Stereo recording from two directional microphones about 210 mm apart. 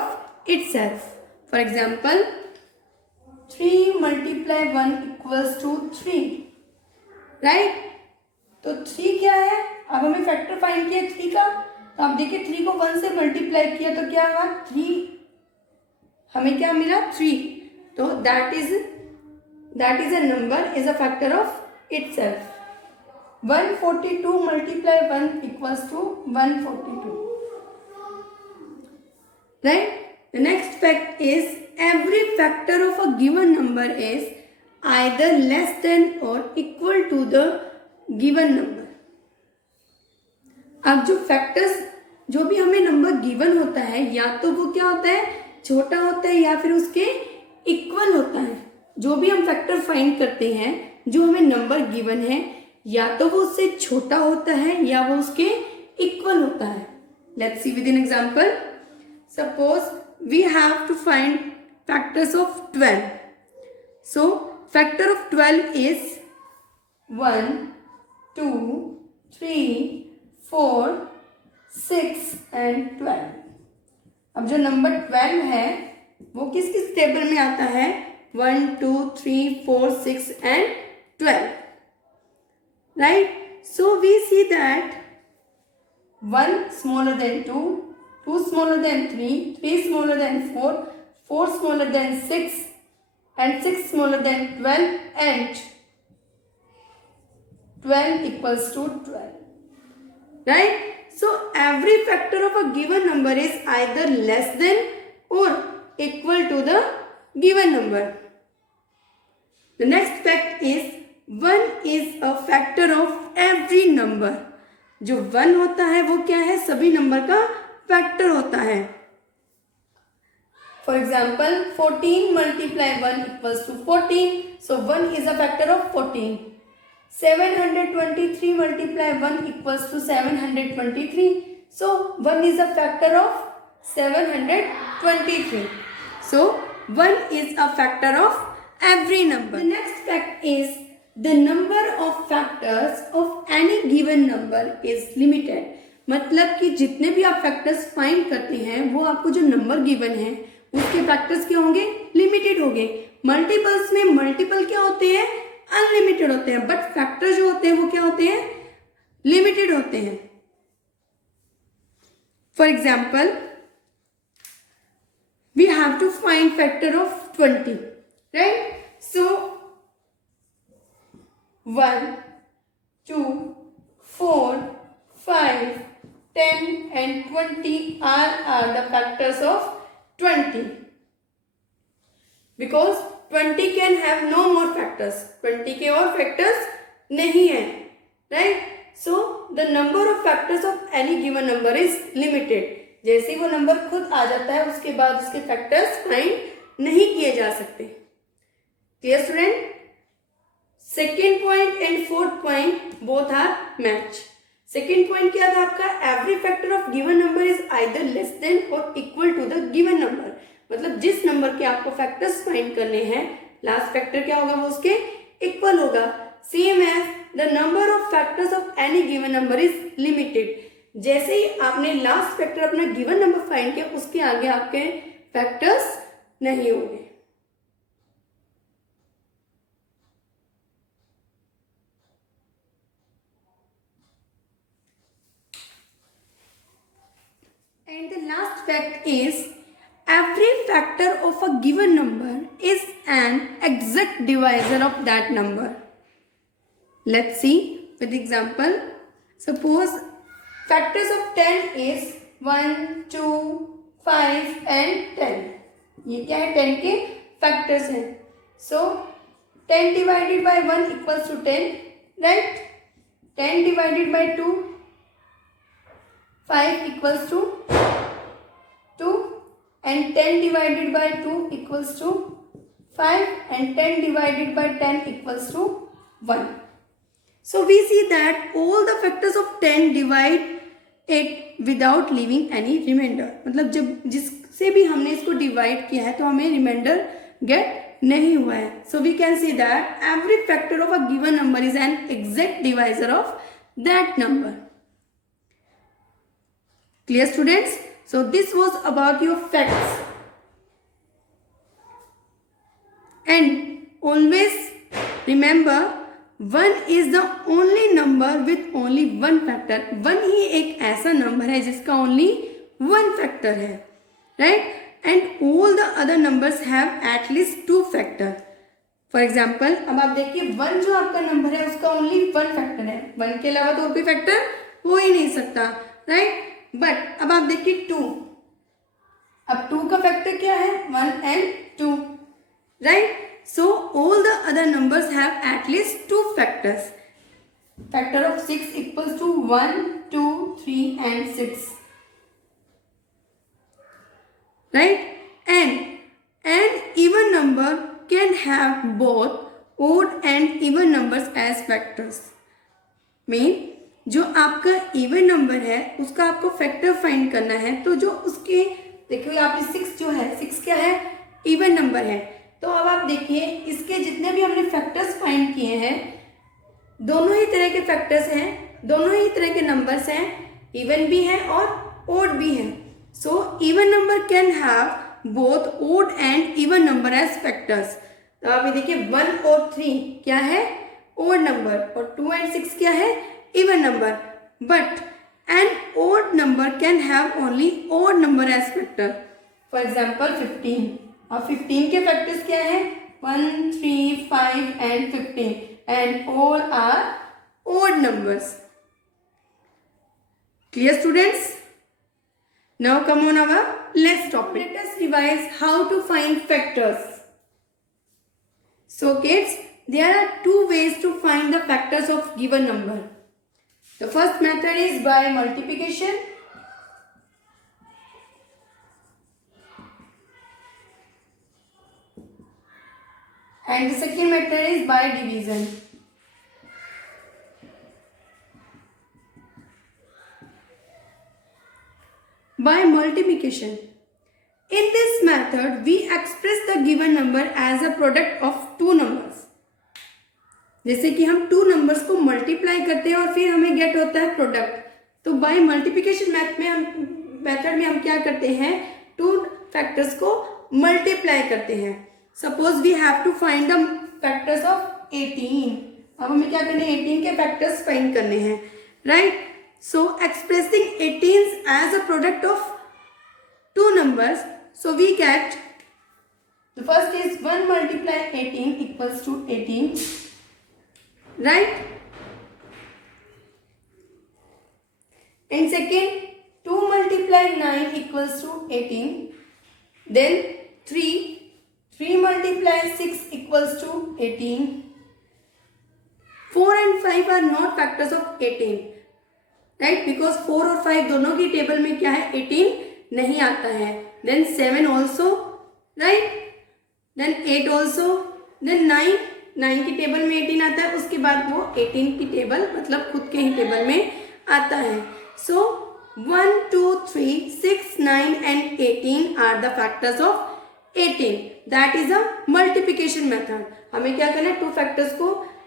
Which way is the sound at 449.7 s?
40° left (ahead or behind).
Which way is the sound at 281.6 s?
50° left (ahead or behind).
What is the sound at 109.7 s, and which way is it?
A woman's voice, 50° left (ahead or behind).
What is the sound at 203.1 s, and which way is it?
A woman's voice, 40° left (ahead or behind).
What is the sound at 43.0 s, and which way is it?
A woman's voice, 45° left (ahead or behind).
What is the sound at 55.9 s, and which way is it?
A woman's voice, 20° left (ahead or behind).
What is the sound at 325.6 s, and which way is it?
A woman's voice, 50° left (ahead or behind).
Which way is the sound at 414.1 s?
55° left (ahead or behind).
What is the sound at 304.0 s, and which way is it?
A woman's voice, 50° left (ahead or behind).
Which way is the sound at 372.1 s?
40° left (ahead or behind).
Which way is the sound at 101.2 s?
50° left (ahead or behind).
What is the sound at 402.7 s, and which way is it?
A woman's voice, 45° left (ahead or behind).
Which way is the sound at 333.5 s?
50° left (ahead or behind).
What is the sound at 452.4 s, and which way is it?
A woman's voice, 50° left (ahead or behind).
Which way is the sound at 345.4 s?
50° left (ahead or behind).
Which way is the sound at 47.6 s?
25° left (ahead or behind).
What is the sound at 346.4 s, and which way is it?
A woman's voice, 55° left (ahead or behind).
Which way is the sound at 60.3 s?
50° left (ahead or behind).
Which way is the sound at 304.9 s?
50° left (ahead or behind).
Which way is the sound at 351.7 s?
50° left (ahead or behind).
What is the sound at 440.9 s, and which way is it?
A woman's voice, 45° left (ahead or behind).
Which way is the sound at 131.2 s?
30° left (ahead or behind).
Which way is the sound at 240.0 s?
50° left (ahead or behind).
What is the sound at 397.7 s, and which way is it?
A woman's voice, 45° left (ahead or behind).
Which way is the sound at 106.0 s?
35° left (ahead or behind).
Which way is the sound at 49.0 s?
25° left (ahead or behind).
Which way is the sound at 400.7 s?
55° left (ahead or behind).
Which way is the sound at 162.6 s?
55° left (ahead or behind).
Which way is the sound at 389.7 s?
30° left (ahead or behind).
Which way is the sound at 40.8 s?
40° left (ahead or behind).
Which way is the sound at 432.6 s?
45° left (ahead or behind).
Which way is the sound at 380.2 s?
45° left (ahead or behind).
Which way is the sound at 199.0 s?
40° left (ahead or behind).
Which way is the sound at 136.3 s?
50° left (ahead or behind).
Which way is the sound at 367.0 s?
40° left (ahead or behind).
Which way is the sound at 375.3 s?
50° left (ahead or behind).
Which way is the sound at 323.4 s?
40° left (ahead or behind).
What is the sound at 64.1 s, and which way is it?
A woman's voice, 50° left (ahead or behind).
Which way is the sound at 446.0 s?
45° left (ahead or behind).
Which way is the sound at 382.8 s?
45° left (ahead or behind).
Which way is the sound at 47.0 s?
40° left (ahead or behind).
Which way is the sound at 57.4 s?
50° left (ahead or behind).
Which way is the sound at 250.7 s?
40° left (ahead or behind).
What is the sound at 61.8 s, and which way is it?
A woman's voice, 55° left (ahead or behind).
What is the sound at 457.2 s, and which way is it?
A woman's voice, 40° left (ahead or behind).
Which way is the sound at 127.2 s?
30° left (ahead or behind).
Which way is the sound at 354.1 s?
55° left (ahead or behind).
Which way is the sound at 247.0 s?
45° left (ahead or behind).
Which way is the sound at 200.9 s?
40° left (ahead or behind).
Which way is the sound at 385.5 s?
50° left (ahead or behind).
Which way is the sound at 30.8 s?
50° left (ahead or behind).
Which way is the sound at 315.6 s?
50° left (ahead or behind).